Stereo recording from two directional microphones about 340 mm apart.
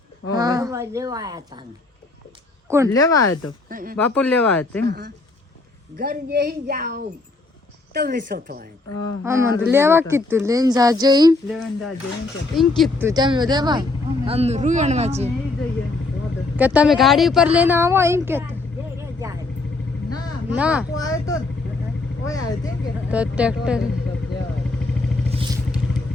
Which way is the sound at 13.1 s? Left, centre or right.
Centre.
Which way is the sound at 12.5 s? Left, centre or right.
Centre.